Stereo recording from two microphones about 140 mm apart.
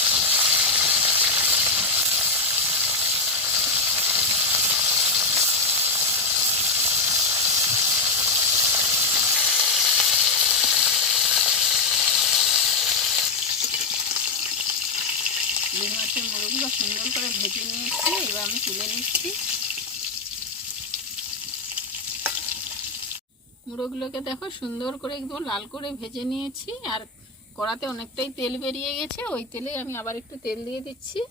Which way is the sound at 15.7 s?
10° right (ahead or behind).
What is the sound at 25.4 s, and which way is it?
A woman's voice, centre (ahead or behind).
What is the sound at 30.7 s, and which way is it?
A woman's voice, 35° left (ahead or behind).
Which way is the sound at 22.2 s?
10° right (ahead or behind).